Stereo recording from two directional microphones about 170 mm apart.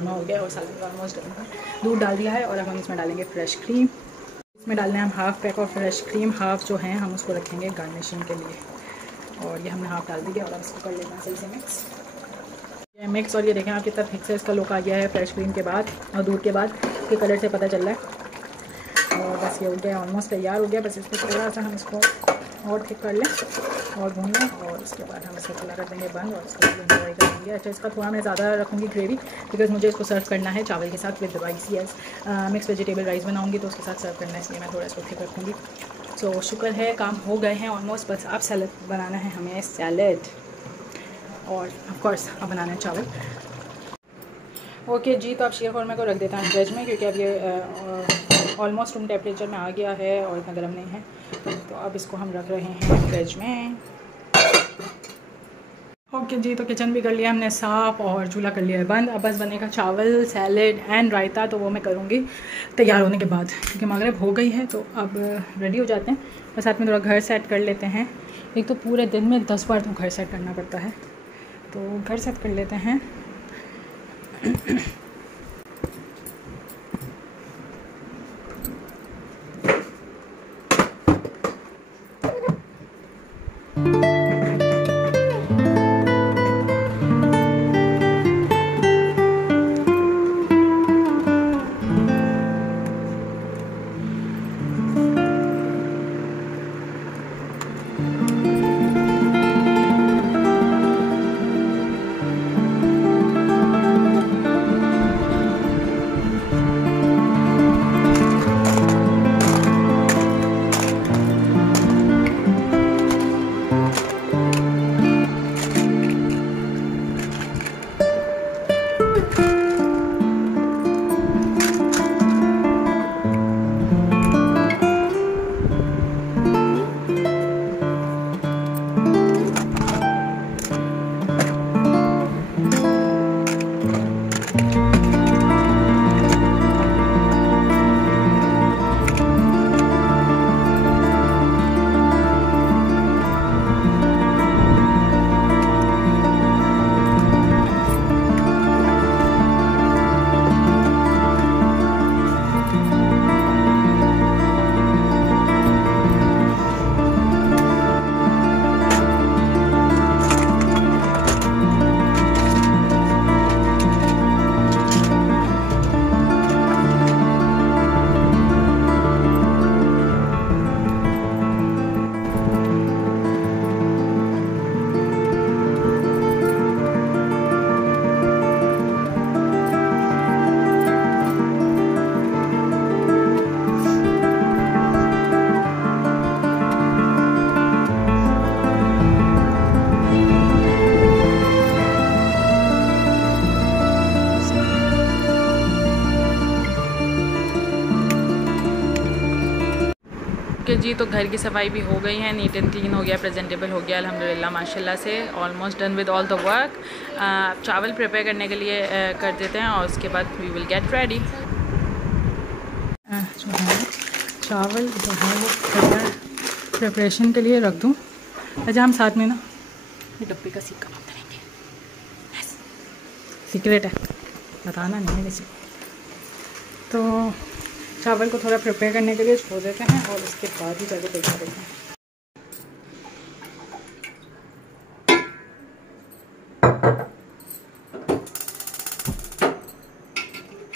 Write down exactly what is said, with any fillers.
हो गया और सलाद ऑलमोस्ट दूध डाल दिया है और अब हम इसमें डालेंगे फ्रेश क्रीम। इसमें डालना है हम हाफ़ पैक और फ्रेश क्रीम, हाफ़ जो है हम उसको रखेंगे गार्निशिंग के लिए। और ये हमने हाफ़ डाल दी है और अब इसको कर लेना सही से मिक्स ये मिक्स। और ये देखें आप कितना थिक से इसका लुक आ गया है फ्रेश क्रीम के बाद और दूध के बाद, इसके कलर से पता चल रहा है। और बस ये हो गया, ऑलमोस्ट तैयार हो गया। बस इसको थोड़ा सा हम इसको और थिक कर लें और भून लें और इसके बाद हम इसको खुला कर देंगे बंद और इसको एंजॉय करेंगे। अच्छा, इसका थोड़ा मैं ज़्यादा रखूँगी ग्रेवी बिकॉज मुझे इसको सर्व करना है चावल के साथ with rice. Yes, mix vegetable rice बनाऊँगी तो उसके साथ सर्व करना है, इसलिए मैं थोड़ा इसको थिक रखूँगी। सो so, शुक्र है काम हो गए हैं ऑलमोस्ट। बस अब सैलड बनाना है हमें, सैलड और ऑफकोर्स अब बनाना है चावल। ओके okay, जी, तो अब शीर खुरमा को रख देता हूँ फ्रिज में क्योंकि अब ये ऑलमोस्ट रूम टेम्परेचर में आ गया है और इतना गर्म नहीं है। तो अब इसको हम रख रहे हैं फ्रिज में। ओके okay, जी, तो किचन भी कर लिया हमने साफ़ और चूल्हा कर लिया है बंद। अब बस बनेगा चावल, सैलेड एंड रायता, तो वो मैं करूँगी तैयार होने के बाद क्योंकि मगरिब हो गई है। तो अब रेडी हो जाते हैं, बस साथ में थोड़ा घर सेट कर लेते हैं। एक तो पूरे दिन में दस बार तो घर सेट करना पड़ता है, तो घर सेट कर लेते हैं। जी, तो घर की सफाई भी हो गई है, नीट एंड क्लीन हो गया, प्रेजेंटेबल हो गया अल्हम्दुलिल्लाह माशाल्लाह से। Almost done with all the work. चावल प्रिपेयर करने के लिए uh, कर देते हैं और उसके बाद वी विल गेट रेडी। जो है चावल जो है वो प्रिपरेशन के लिए रख दूँ। अच्छा, हम साथ में ना ये डब्बे का सिक्का बंद करेंगे, सीक्रेट है, बताना नहीं है किसी। तो चावल को थोड़ा प्रिपेयर करने के लिए छोड़ देते हैं और उसके बाद ही जाके तैयार करते हैं।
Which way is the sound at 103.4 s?
Centre (ahead or behind).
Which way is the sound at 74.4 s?
25° left (ahead or behind).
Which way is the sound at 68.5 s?
55° left (ahead or behind).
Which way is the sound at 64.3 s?
5° right (ahead or behind).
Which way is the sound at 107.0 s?
Centre (ahead or behind).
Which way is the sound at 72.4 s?
20° left (ahead or behind).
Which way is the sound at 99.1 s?
Centre (ahead or behind).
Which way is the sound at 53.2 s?
Centre (ahead or behind).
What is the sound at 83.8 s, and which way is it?
Music, centre (ahead or behind).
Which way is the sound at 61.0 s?
15° left (ahead or behind).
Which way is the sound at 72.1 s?
5° left (ahead or behind).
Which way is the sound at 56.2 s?
5° left (ahead or behind).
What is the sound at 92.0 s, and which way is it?
Music, centre (ahead or behind).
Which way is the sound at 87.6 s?
Centre (ahead or behind).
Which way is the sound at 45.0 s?
5° left (ahead or behind).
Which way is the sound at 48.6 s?
5° left (ahead or behind).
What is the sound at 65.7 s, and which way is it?
A woman's voice, 20° left (ahead or behind).